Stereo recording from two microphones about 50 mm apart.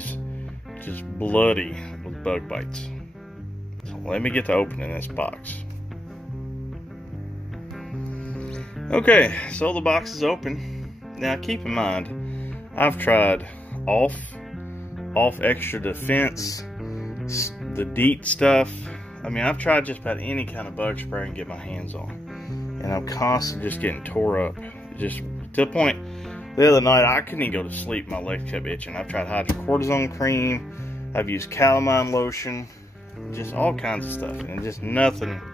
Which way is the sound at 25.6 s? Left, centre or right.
Left.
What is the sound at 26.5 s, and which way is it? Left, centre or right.
Speech, left.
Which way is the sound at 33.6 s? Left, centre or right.
Left.